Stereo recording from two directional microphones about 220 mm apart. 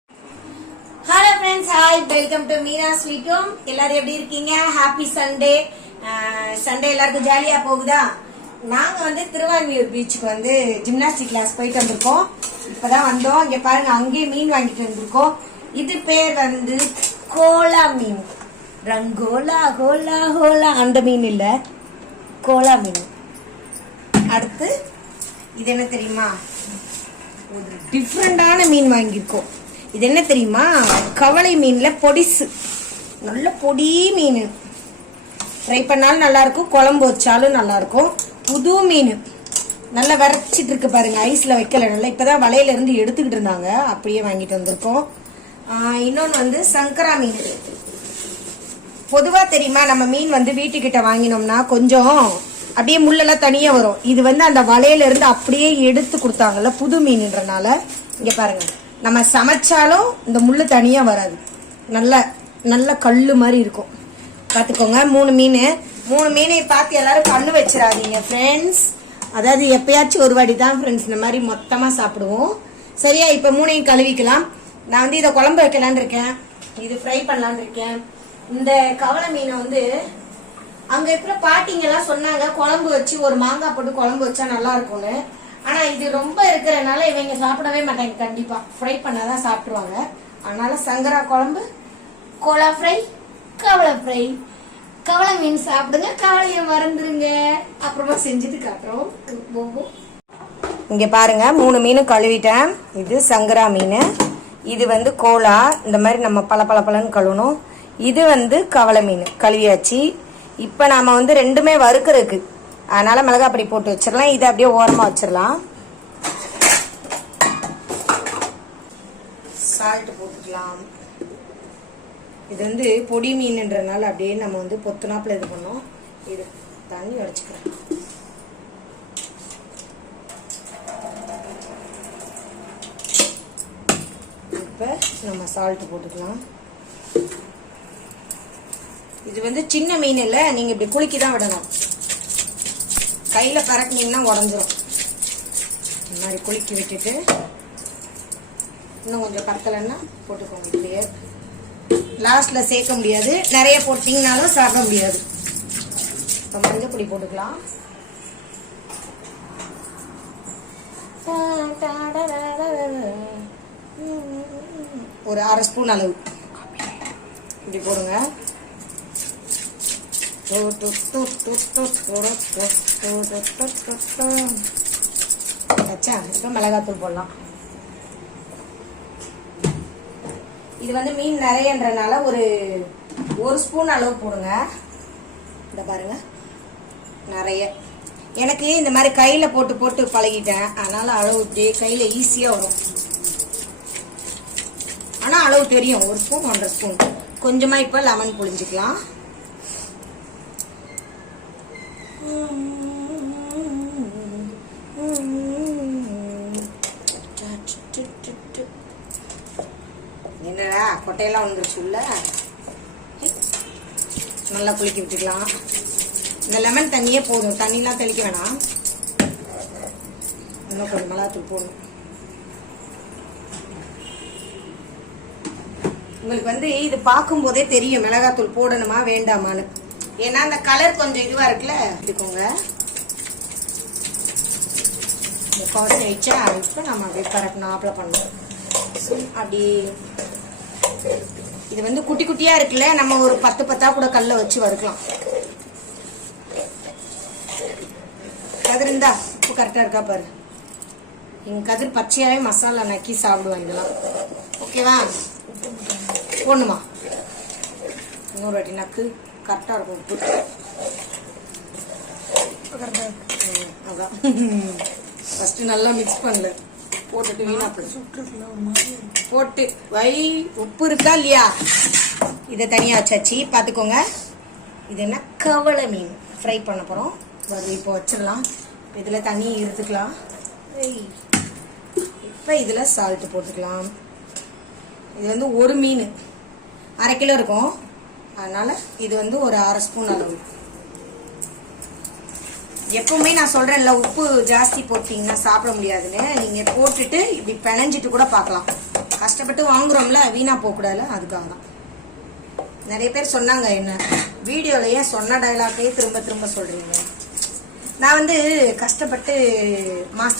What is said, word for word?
Hello friends, hi, welcome to Meera sweet home. எல்லாரும் எப்படி இருக்கீங்க? Happy Sunday. சண்டே எல்லாருக்கும் ஜாலியா போகுதா? நாங்க வந்து திருவான்மியூர் பீச்சுக்கு வந்து ஜிம்னாஸ்டிக் கிளாஸ் போயிட்டு வந்திருக்கோம். இப்பதான் வந்தோம். இங்க பாருங்க, அங்கேயே மீன் வாங்கிட்டு வந்திருக்கோம். இது பேர் வந்து கோலா மீன். ரங்கோலா ஹோலா ஹோலா அந்த மீன் இல்ல, கோலா மீன். அடுத்து இது என்ன தெரியுமா? ஒரு டிஃப்ரெண்டான மீன் வாங்கியிருக்கோம். இது என்ன தெரியுமா? கவளை மீன்ல பொடிசு, நல்ல பொடி மீன். ஃப்ரை பண்ணாலும் நல்லா இருக்கும், குழம்பு வச்சாலும் நல்லா இருக்கும். புது மீன், நல்லா வரைச்சிட்டு இருக்கு பாருங்க. ஐஸ்ல வைக்கல, நல்லா இப்பதான் வலையில இருந்து எடுத்துக்கிட்டு இருந்தாங்க, அப்படியே வாங்கிட்டு வந்திருக்கோம். இன்னொன்னு வந்து சங்கரா மீன். பொதுவா தெரியுமா, நம்ம மீன் வந்து வீட்டுக்கிட்ட வாங்கினோம்னா கொஞ்சம் அப்படியே முள்ளெல்லாம் தனியா வரும். இது வந்து அந்த வலையில இருந்து அப்படியே எடுத்து கொடுத்தாங்கல்ல, புது மீன்ன்றனால இங்க பாருங்க, நம்ம சமைச்சாலும் இந்த முள்ளு தனியா வராது, நல்ல நல்ல கல்லு மாதிரி இருக்கும். பாத்துக்கோங்க, மூணு மீன். மூணு மீனை பார்த்து எல்லாரும் கண்ணு வச்சிடாதீங்க ஃப்ரெண்ட்ஸ். அதாவது எப்பயாச்சும் ஒரு வாடி தான் ஃப்ரெண்ட்ஸ் இந்த மாதிரி மொத்தமா சாப்பிடுவோம். சரியா? இப்ப மூணையும் கழுவிக்கலாம். நான் வந்து இதை குழம்பு வைக்கலான்னு இருக்கேன், இது ஃப்ரை பண்ணலான்னு இருக்கேன். இந்த கவளை மீனை வந்து அங்க இருக்கிற பாட்டிங்க எல்லாம் சொன்னாங்க, குழம்பு வச்சு ஒரு மாங்காய் போட்டு குழம்பு வச்சா நல்லா இருக்கும்னு. ஆனா இது ரொம்ப இருக்கிறதுனால இவங்க சாப்பிடவே மாட்டாங்க. கண்டிப்பா ஃப்ரை பண்ணாதான் சாப்பிடுவாங்க. அதனால சங்கரா குழம்பு, கோலா ஃப்ரை, கவளை ஃப்ரை. கவளை மீன் சாப்பிடுங்க, கவளைய மறந்துருங்க. அப்புறமா செஞ்சுட்டு காட்டுறோம். இங்க பாருங்க, மூணு மீன் கழுவிட்டேன். இது சங்கரா மீன், இது வந்து கோலா. இந்த மாதிரி நம்ம பல பல பலன்னு கழுவணும். இது வந்து கவளை மீன் கழுவியாச்சு. இப்ப நாம வந்து ரெண்டுமே வறுக்கிறதுக்கு, அதனால மிளகா அப்படி போட்டு வச்சிடலாம். இதை அப்படியே ஓரமா வச்சிடலாம். சால்ட் போட்டுக்கலாம். இது வந்து பொடி மீன்ன்றதுனால அப்படியே நம்ம வந்து பொத்துனாப்புல இது பண்ணோம். இது தண்ணி வடிச்சுக்கிறேன். இப்ப நம்ம சால்ட் போட்டுக்கலாம். இது வந்து சின்ன மீன் இல்ல, நீங்க இப்படி குலுக்கி தான் விடணும். கையில பறக்குனீங்கன்னா உடஞ்சிரும். இந்த மாதிரி குலுக்கி விட்டுட்டு இன்னும் கொஞ்சம் பறக்கலன்னா போட்டுக்கோங்க. இப்படியே லாஸ்ட்ல சேர்க்க முடியாது, நிறைய போட்டீங்கன்னாலும் சாப்பிட முடியாது. இப்போ மஞ்சள் பொடி போட்டுக்கலாம். ஒரு அரை ஸ்பூன் அளவு இப்படி போடுங்க. இப்போ மிளகாத்தூள் போடலாம். இது வந்து மீன் நிறையன்றனால ஒரு ஒரு ஸ்பூன் அளவு போடுங்க. இந்த பாருங்க நிறைய. எனக்கு இந்த மாதிரி கையில போட்டு போட்டு பழகிட்டேன், அதனால அளவு இப்படியே கையில ஈஸியா வரும். ஆனா அளவு தெரியும், ஒரு ஸ்பூன் ஒன்றரை ஸ்பூன். கொஞ்சமா இப்ப லெமன் புழிஞ்சுக்கலாம். என்னடா கொட்டையெல்லாம் வந்துருச்சு உள்ள. நல்லா குளிக்க விட்டுக்கலாம். இந்த லெமன் தண்ணியே போதும், தண்ணிலாம் தெளிக்க வேணாம். இன்னும் கொஞ்சம் மிளகாத்தூள் போடணும். உங்களுக்கு வந்து இது பார்க்கும் போதே தெரியும் மிளகாத்தூள் போடணுமா வேண்டாமான்னு. ஏன்னா அந்த கலர் கொஞ்சம் இதுவா இருக்குல்ல. எடுத்துக்கோங்க. முக்கால்வாசி ஆயிடுச்சா, இப்போ நம்ம அப்படியே கரெக்ட் ஆப்ல பண்ணணும். அப்படி இது வந்து குட்டி குட்டியா இருக்குல்ல, நம்ம ஒரு பத்து பத்தா கூட கல்ல வச்சு வறுக்கலாம். கதிர் இருந்தா உப்பு கரெக்டா இருக்கா பாரு. எங்க கதிர் பச்சையாவே மசாலா நக்கி சாப்பிடுவான் இதெல்லாம். ஓகேவா? போடணுமா? இன்னொரு வாட்டி நக்கு. கரெக்டா இருக்கும் உப்பு. அதான் ஃபர்ஸ்ட் நல்லா மிக்ஸ் பண்ணல, போட்டுட்டு வீணா போட்டு வை. உப்பு இருக்கா இல்லையா இதை தனியா வச்சாச்சு. பாத்துக்கோங்க. இது என்ன கவளை மீன் ஃப்ரை பண்ண போறோம். இப்போ வச்சிடலாம். இதுல தண்ணி எடுத்துக்கலாம். இப்ப இதுல சால்ட் போட்டுக்கலாம். இது வந்து ஒரு மீன் அரை கிலோ இருக்கும், அதனால இது வந்து ஒரு அரை ஸ்பூன் அளவு. எப்பவுமே நான் சொல்றேன்ல, உப்பு ஜாஸ்தி போட்டீங்கன்னா சாப்பிட முடியாதுன்னு. நீங்க போட்டுட்டு இப்படி பிணைஞ்சிட்டு கூட பார்க்கலாம். கஷ்டப்பட்டு வாங்குறோம்ல, வீணா போக கூடாதுல, அதுக்காக தான். நிறைய பேர் சொன்னாங்க, என்ன வீடியோல ஏன் சொன்ன டயலாக்கே திரும்ப திரும்ப சொல்றீங்க. நான் வந்து கஷ்டப்பட்டு மாஸ்டர்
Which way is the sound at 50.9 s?
25° right (ahead or behind).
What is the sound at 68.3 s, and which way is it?
A woman's voice, 25° right (ahead or behind).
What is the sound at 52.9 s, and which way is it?
A woman's voice, 25° right (ahead or behind).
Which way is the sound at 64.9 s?
25° right (ahead or behind).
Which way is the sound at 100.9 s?
15° left (ahead or behind).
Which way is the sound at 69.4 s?
15° right (ahead or behind).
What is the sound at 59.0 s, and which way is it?
A woman's voice, 20° right (ahead or behind).